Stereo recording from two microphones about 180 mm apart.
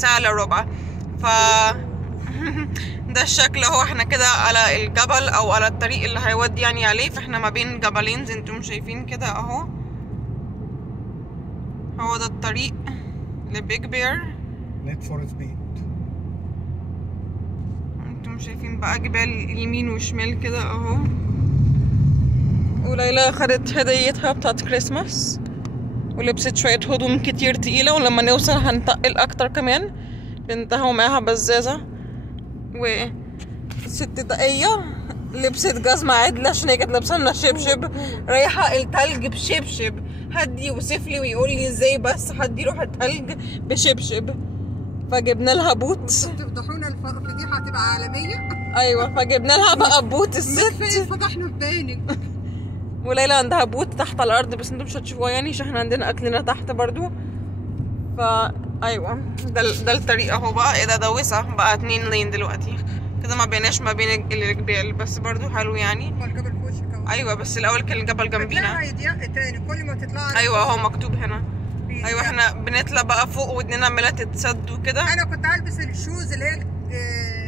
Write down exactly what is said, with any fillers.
ساعة الا ربع. ف ده الشكل اهو. احنا كده على الجبل او على الطريق اللي هيودي يعني عليه، فاحنا ما بين جبلين زي انتم شايفين كده اهو. هو ده الطريق لبيج بير نيد فور سبيد. انتم شايفين بقى جبال يمين وشمال كده اهو. وليلى خدت هديتها بتاعت كريسماس ولبست شوية هدوم كتير تقيلة، ولما نوصل هنتقل اكتر كمان. بنتها ومعاها بزازة، وست دقيقة لبست جزمة عدلة عشان هي كانت لابسة لنا شبشب. رايحة التلج بشبشب. حد يوصف لي ويقول لي ازاي بس حد يروح التلج بشبشب. فجبنا لها بوت. تفضحونا الفضيحة هتبقى عالمية. ايوه فجبنا لها بقى بوت الست. فضحنا في بالك. وليلى عندها بوت تحت على الارض بس انتم مش هتشوفوها يعني عشان احنا عندنا اكلنا تحت برضو. فا ايوه ده ده الطريق اهو بقى. ايه ده ده وسع بقى اتنين لين دلوقتي كده، ما بيناش ما بين الجبال بس برضو حلو يعني. هو الجبل في وشك اهو. ايوه بس الاول كان الجبل جنبينا. تاني كل ما تطلع ايوه اهو مكتوب هنا. ايوه احنا بنطلع بقى فوق ودننا عماله تتسد وكده. انا كنت هلبس الشوز اللي هي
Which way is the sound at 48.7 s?
25° left (ahead or behind).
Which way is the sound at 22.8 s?
30° left (ahead or behind).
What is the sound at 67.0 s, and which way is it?
Speech, 5° left (ahead or behind).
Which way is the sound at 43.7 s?
20° left (ahead or behind).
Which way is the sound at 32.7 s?
10° left (ahead or behind).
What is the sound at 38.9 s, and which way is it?
A man's voice, 5° left (ahead or behind).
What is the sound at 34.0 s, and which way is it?
Speech, 20° left (ahead or behind).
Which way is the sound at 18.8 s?
10° left (ahead or behind).